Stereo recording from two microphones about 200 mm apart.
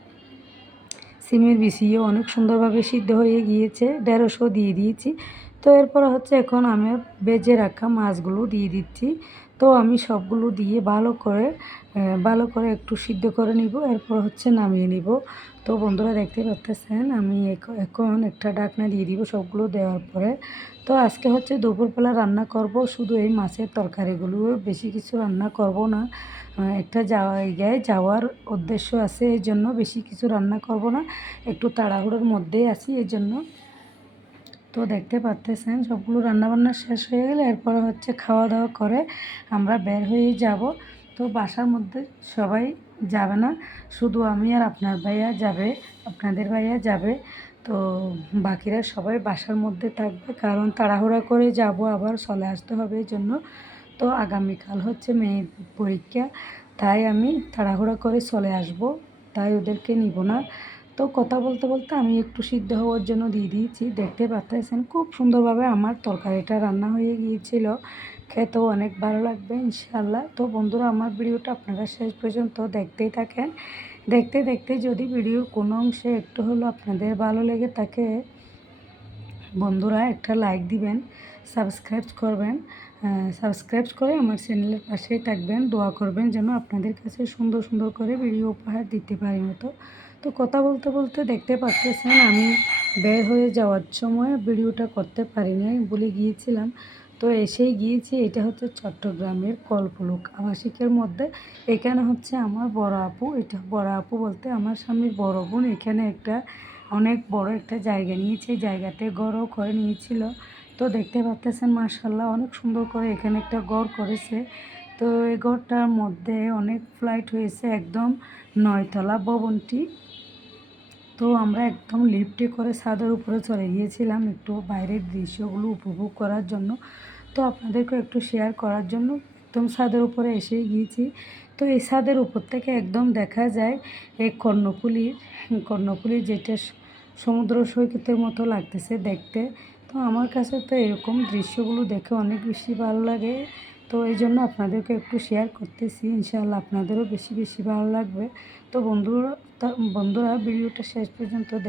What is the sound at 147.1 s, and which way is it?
Speech, 40° right (ahead or behind).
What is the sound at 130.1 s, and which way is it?
A woman's voice, 10° right (ahead or behind).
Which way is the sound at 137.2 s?
15° right (ahead or behind).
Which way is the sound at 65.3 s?
10° right (ahead or behind).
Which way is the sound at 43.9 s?
15° right (ahead or behind).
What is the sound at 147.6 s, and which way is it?
A woman's voice, 15° right (ahead or behind).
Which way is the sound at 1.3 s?
10° right (ahead or behind).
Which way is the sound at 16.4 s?
25° right (ahead or behind).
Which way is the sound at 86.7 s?
15° right (ahead or behind).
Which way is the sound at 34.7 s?
15° right (ahead or behind).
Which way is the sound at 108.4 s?
10° right (ahead or behind).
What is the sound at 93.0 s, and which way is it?
A woman's voice, 15° right (ahead or behind).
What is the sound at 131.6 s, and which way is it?
A woman's voice, 15° right (ahead or behind).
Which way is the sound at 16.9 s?
10° right (ahead or behind).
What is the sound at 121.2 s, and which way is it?
Speech, 15° right (ahead or behind).